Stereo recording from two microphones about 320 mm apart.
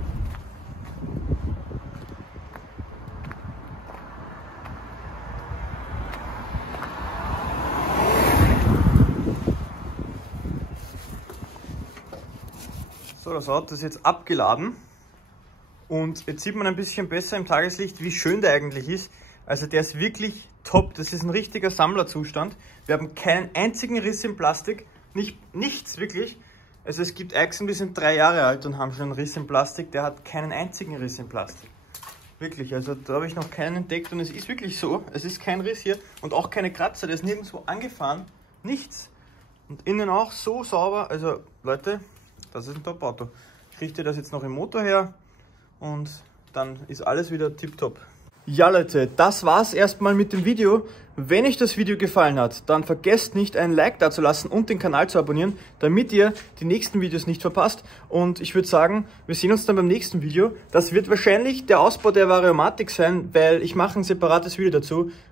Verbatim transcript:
So, das Auto ist jetzt abgeladen und jetzt sieht man ein bisschen besser im Tageslicht, wie schön der eigentlich ist. Also der ist wirklich top, das ist ein richtiger Sammlerzustand. Wir haben keinen einzigen Riss im Plastik, nicht, nichts wirklich. Also es gibt Eixen, die sind drei Jahre alt und haben schon einen Riss im Plastik, der hat keinen einzigen Riss im Plastik. Wirklich, also da habe ich noch keinen entdeckt und es ist wirklich so, es ist kein Riss hier und auch keine Kratzer, der ist nirgendwo angefahren, nichts. Und innen auch so sauber, also Leute, das ist ein Top-Auto. Ich richte das jetzt noch im Motor her und dann ist alles wieder tipptopp. Ja Leute, das war's erstmal mit dem Video. Wenn euch das Video gefallen hat, dann vergesst nicht ein Like dazulassen und den Kanal zu abonnieren, damit ihr die nächsten Videos nicht verpasst. Und ich würde sagen, wir sehen uns dann beim nächsten Video. Das wird wahrscheinlich der Ausbau der Variomatik sein, weil ich mache ein separates Video dazu.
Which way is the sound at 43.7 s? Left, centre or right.
Centre.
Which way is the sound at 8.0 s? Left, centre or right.
Left.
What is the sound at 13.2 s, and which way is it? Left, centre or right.
Speech, centre.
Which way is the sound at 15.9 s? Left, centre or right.
Centre.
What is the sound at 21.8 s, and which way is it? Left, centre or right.
Speech, centre.